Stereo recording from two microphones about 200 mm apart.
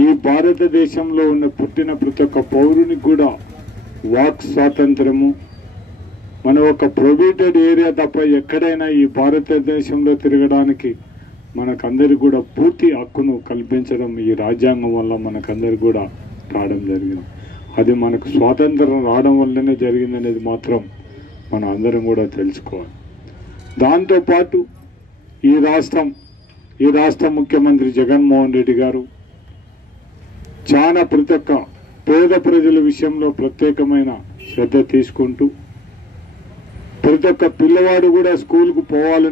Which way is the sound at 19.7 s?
50° left (ahead or behind).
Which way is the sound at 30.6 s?
45° left (ahead or behind).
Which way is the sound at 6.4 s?
45° left (ahead or behind).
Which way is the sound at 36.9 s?
45° left (ahead or behind).